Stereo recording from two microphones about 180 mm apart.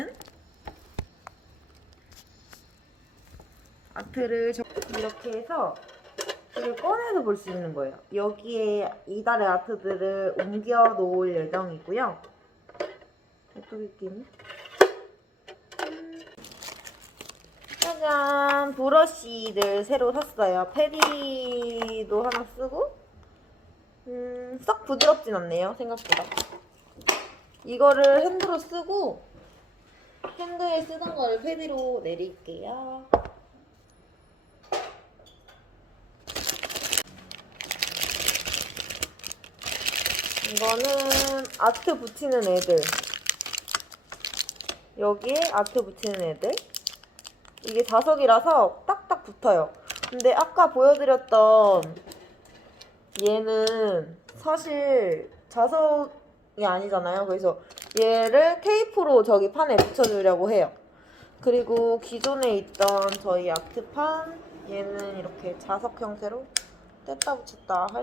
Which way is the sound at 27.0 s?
30° right (ahead or behind).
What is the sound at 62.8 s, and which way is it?
A woman's voice, 15° right (ahead or behind).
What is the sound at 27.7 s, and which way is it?
Speech, 10° right (ahead or behind).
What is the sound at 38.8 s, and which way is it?
Typewriter, 45° right (ahead or behind).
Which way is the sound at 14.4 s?
5° right (ahead or behind).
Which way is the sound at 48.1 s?
10° right (ahead or behind).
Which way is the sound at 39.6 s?
55° right (ahead or behind).